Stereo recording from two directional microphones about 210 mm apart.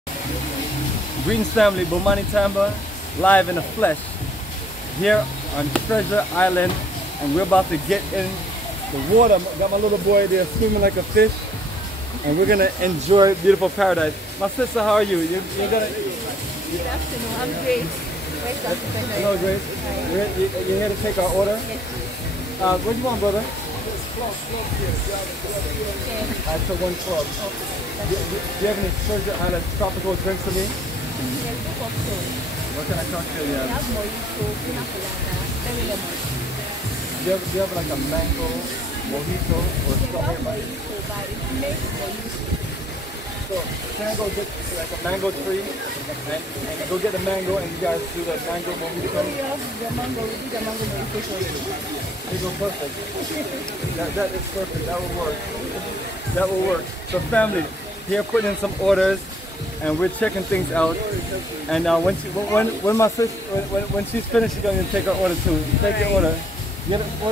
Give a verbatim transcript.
Greetings family, Bomani Tamba, live in the flesh, here on Treasure Island, and we're about to get in the water. Got my little boy there swimming like a fish, and we're gonna enjoy beautiful paradise. My sister, how are you? you you're gonna... Good afternoon, I'm Grace. Grace Hello Grace. You're, you're here to take our order? Yes, please. Uh, what do you want, brother? Okay. I took one club. Okay. Do, do, do you have any Treasure Island tropical drinks for me? Yes, no cocktail. What kind of cocktail do you have? We have mojito, pina colada, very lemon. Do you have, do you have like a mango, mojito, or strawberry? We have mojito, but if you make mojito. So, can I go get like a mango tree and, and go get the mango and you guys do the mango mojito? We have the mango, we do the mango mojito for you. There you go, perfect. that, that is perfect, that will work. That will work. So family, here putting in some orders and we're checking things out. And uh, when, she, when, when my sister, when, when she's finished, she's going to take her order too. Take your order. Get it,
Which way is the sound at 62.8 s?
15° left (ahead or behind).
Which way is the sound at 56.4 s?
10° left (ahead or behind).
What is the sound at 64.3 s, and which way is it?
Speech, 5° left (ahead or behind).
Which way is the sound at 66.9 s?
25° right (ahead or behind).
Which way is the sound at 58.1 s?
Centre (ahead or behind).